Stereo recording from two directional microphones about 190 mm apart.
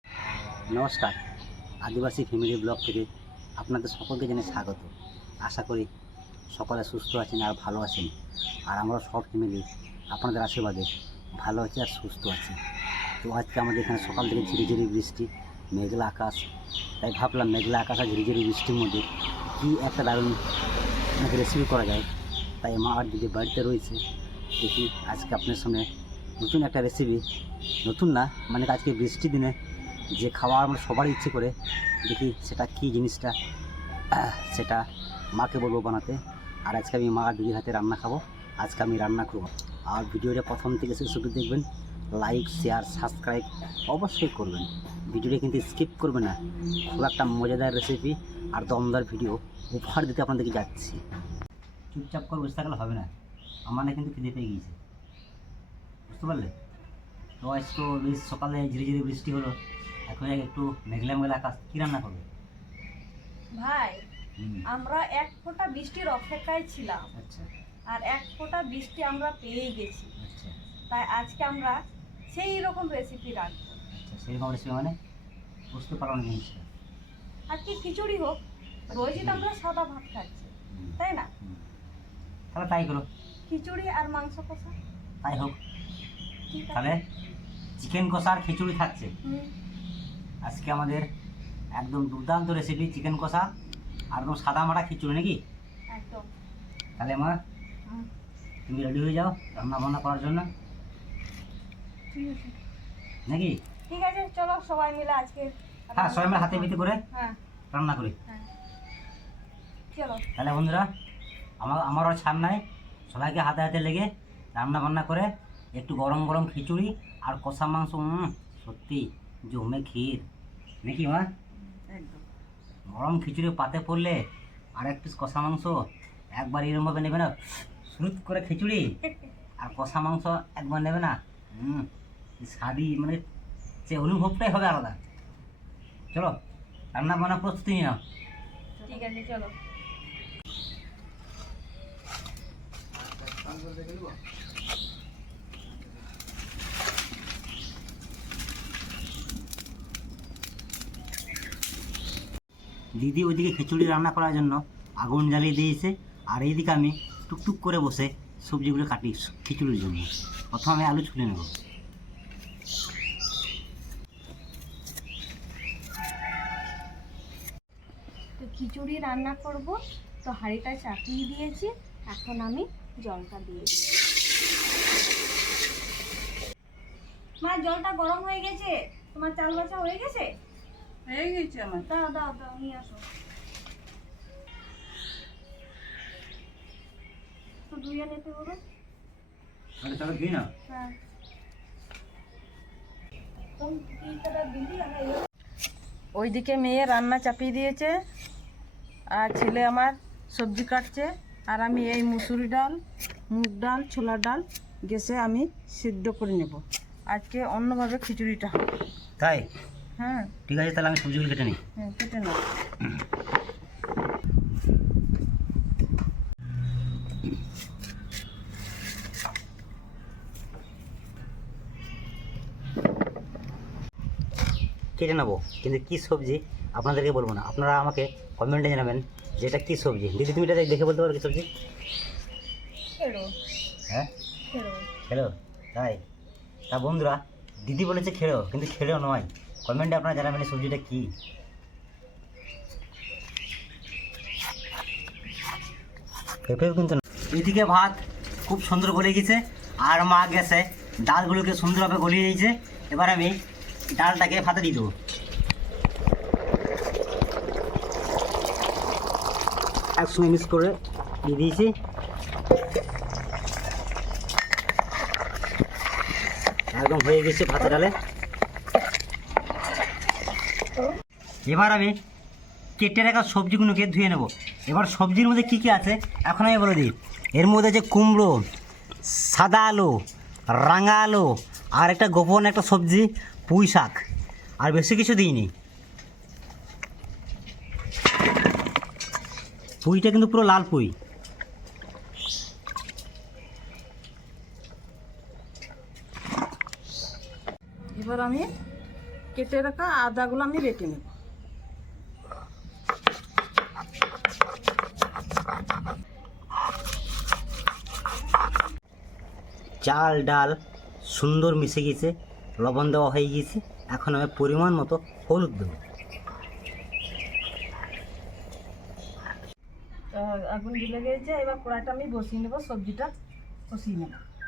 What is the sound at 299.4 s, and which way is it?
A woman's voice, centre (ahead or behind).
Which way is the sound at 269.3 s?
Centre (ahead or behind).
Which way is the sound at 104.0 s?
25° right (ahead or behind).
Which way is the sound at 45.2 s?
20° right (ahead or behind).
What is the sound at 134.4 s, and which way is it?
Speech, 5° right (ahead or behind).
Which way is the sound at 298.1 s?
Centre (ahead or behind).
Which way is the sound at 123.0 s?
Centre (ahead or behind).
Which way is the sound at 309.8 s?
5° left (ahead or behind).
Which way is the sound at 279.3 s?
5° right (ahead or behind).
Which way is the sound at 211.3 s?
Centre (ahead or behind).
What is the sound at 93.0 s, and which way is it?
Speech, centre (ahead or behind).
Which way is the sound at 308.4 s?
10° right (ahead or behind).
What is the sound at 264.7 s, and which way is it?
Dog, 5° right (ahead or behind).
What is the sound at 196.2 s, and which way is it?
A woman's voice, 10° right (ahead or behind).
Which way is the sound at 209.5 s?
Centre (ahead or behind).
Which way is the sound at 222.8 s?
55° right (ahead or behind).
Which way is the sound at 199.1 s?
10° right (ahead or behind).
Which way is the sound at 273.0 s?
5° right (ahead or behind).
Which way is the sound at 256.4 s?
5° right (ahead or behind).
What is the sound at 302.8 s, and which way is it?
Chopping, centre (ahead or behind).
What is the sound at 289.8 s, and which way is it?
Speech, 20° left (ahead or behind).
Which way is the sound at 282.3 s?
20° right (ahead or behind).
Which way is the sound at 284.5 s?
5° right (ahead or behind).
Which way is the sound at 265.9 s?
5° right (ahead or behind).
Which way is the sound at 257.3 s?
20° right (ahead or behind).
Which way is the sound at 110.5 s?
Centre (ahead or behind).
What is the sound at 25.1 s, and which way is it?
Speech, 20° right (ahead or behind).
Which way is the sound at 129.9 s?
5° left (ahead or behind).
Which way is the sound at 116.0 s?
5° left (ahead or behind).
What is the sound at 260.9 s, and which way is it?
Boiling, 25° right (ahead or behind).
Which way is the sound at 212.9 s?
20° right (ahead or behind).